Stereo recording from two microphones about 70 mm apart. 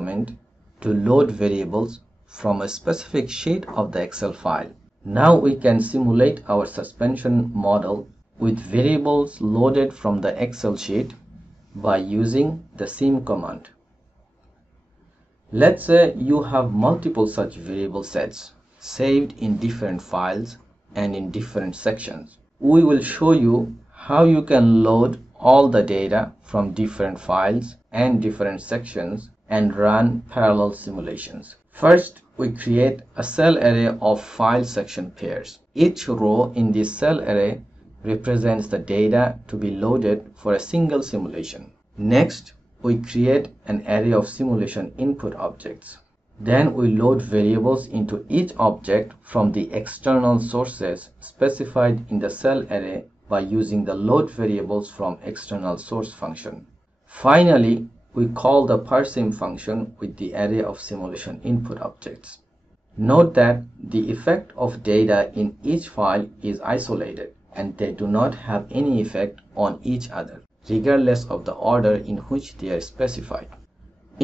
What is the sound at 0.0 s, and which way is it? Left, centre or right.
Speech, centre.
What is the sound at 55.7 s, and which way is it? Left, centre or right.
Speech, centre.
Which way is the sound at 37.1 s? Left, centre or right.
Centre.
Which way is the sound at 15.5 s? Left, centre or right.
Right.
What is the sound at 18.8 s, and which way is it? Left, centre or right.
Speech, centre.